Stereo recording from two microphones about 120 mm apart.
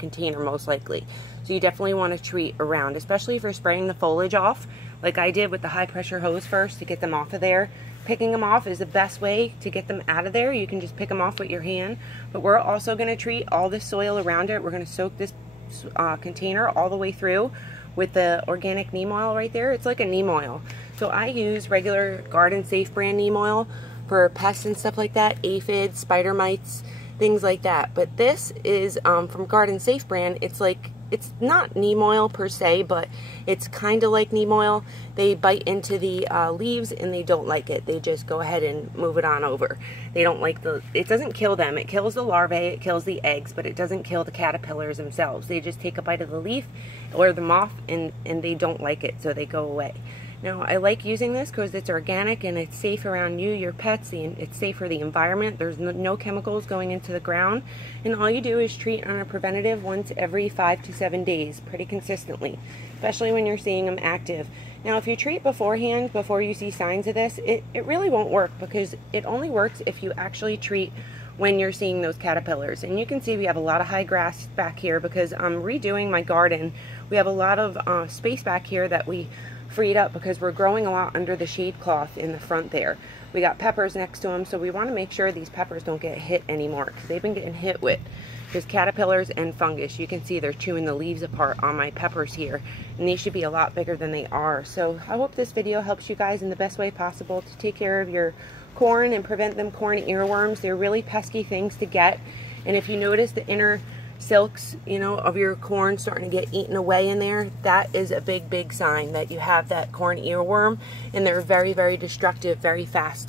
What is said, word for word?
container most likely. So you definitely want to treat around, especially if you're spraying the foliage off, like I did with the high pressure hose first to get them off of there. Picking them off is the best way to get them out of there. You can just pick them off with your hand, but we're also going to treat all the soil around it. We're going to soak this uh, container all the way through with the organic neem oil right there. It's like a neem oil. So I use regular Garden Safe brand neem oil for pests and stuff like that, aphids, spider mites, things like that. But this is um, from Garden Safe brand. It's like, it's not neem oil per se, but it's kind of like neem oil. They bite into the uh, leaves and they don't like it. They just go ahead and move it on over. They don't like the, it doesn't kill them. It kills the larvae, it kills the eggs, but it doesn't kill the caterpillars themselves. They just take a bite of the leaf or the moth and, and they don't like it, so they go away. Now, I like using this because it's organic and it's safe around you, your pets, and it's safe for the environment. There's no, no chemicals going into the ground. And all you do is treat on a preventative once every five to seven days, pretty consistently, especially when you're seeing them active. Now, if you treat beforehand, before you see signs of this, it, it really won't work, because it only works if you actually treat when you're seeing those caterpillars. And you can see we have a lot of high grass back here because I'm redoing my garden. We have a lot of uh, space back here that we freed up because we're growing a lot under the shade cloth in the front there. We got peppers next to them, so we want to make sure these peppers don't get hit anymore, because they've been getting hit with just caterpillars and fungus. You can see they're chewing the leaves apart on my peppers here, and these should be a lot bigger than they are. So I hope this video helps you guys in the best way possible to take care of your corn and prevent them corn earworms. They're really pesky things to get, and if you notice the inner silks, you know, of your corn starting to get eaten away in there, that is a big, big sign that you have that corn earworm, and they're very, very destructive very fast.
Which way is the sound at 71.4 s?
25° right (ahead or behind).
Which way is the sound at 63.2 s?
30° right (ahead or behind).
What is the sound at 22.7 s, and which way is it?
Speech, 30° right (ahead or behind).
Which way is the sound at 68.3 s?
40° right (ahead or behind).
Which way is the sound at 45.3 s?
30° right (ahead or behind).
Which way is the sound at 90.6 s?
35° right (ahead or behind).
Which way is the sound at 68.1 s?
25° right (ahead or behind).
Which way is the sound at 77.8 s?
35° right (ahead or behind).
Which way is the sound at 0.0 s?
35° right (ahead or behind).